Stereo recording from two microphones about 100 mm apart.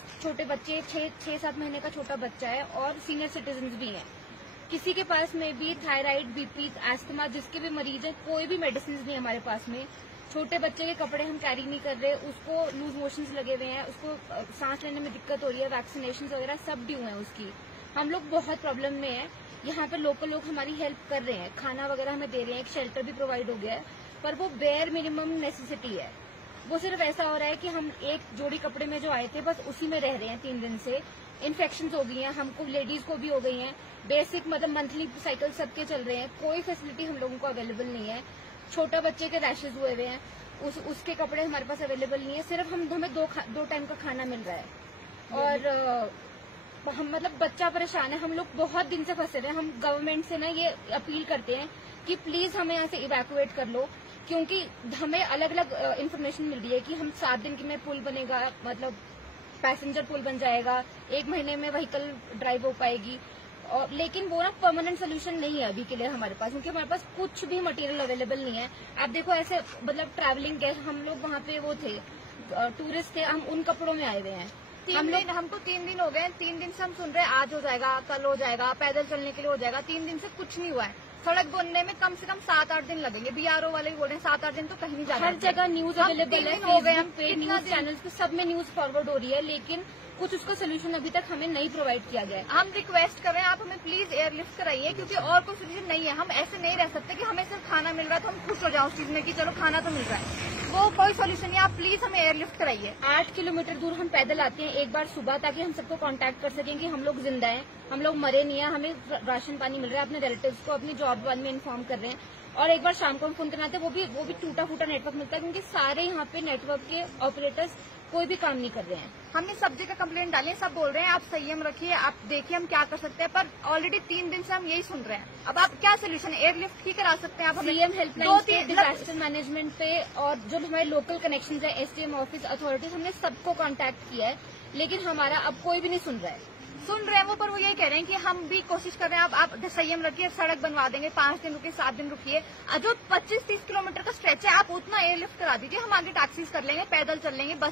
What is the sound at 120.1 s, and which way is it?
Speech, 40° left (ahead or behind).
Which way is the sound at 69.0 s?
55° left (ahead or behind).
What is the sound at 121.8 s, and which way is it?
Speech, 40° left (ahead or behind).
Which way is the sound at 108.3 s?
50° left (ahead or behind).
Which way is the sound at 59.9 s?
65° left (ahead or behind).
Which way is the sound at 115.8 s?
65° left (ahead or behind).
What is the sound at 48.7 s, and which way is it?
A woman's voice, 65° left (ahead or behind).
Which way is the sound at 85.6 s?
60° left (ahead or behind).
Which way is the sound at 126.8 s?
40° left (ahead or behind).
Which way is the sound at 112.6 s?
70° left (ahead or behind).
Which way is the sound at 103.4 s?
55° left (ahead or behind).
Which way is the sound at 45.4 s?
65° left (ahead or behind).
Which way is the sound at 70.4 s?
65° left (ahead or behind).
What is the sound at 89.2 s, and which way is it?
A woman's voice, 65° left (ahead or behind).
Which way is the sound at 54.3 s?
55° left (ahead or behind).